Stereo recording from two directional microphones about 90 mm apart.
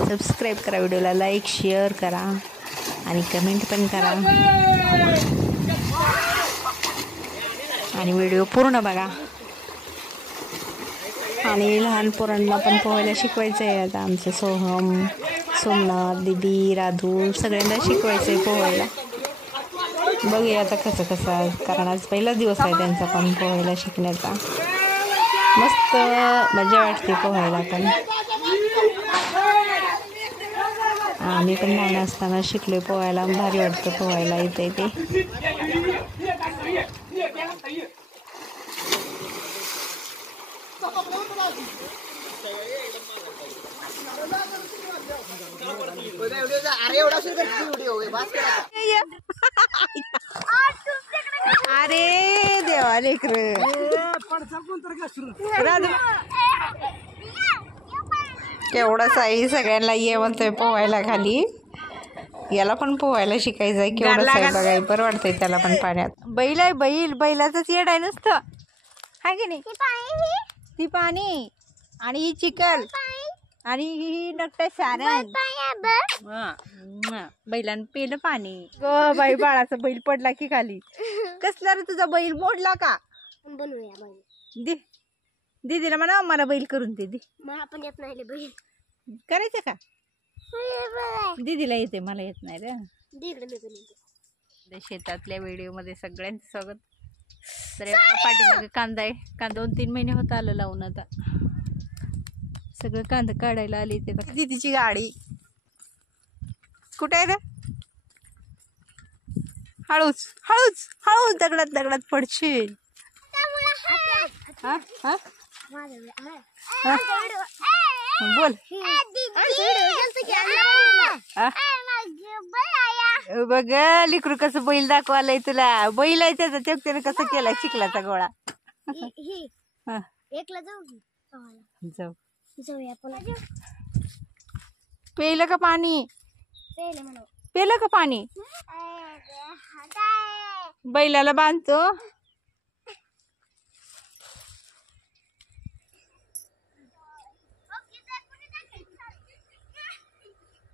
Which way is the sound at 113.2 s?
35° right (ahead or behind).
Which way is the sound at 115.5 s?
5° left (ahead or behind).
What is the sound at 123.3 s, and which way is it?
Speech, 20° right (ahead or behind).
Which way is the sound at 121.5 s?
5° right (ahead or behind).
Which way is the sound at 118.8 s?
5° right (ahead or behind).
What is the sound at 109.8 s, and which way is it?
Speech, 45° right (ahead or behind).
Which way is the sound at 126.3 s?
20° right (ahead or behind).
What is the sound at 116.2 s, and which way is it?
Speech, 25° left (ahead or behind).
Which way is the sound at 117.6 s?
10° right (ahead or behind).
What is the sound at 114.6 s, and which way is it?
Speech, 20° right (ahead or behind).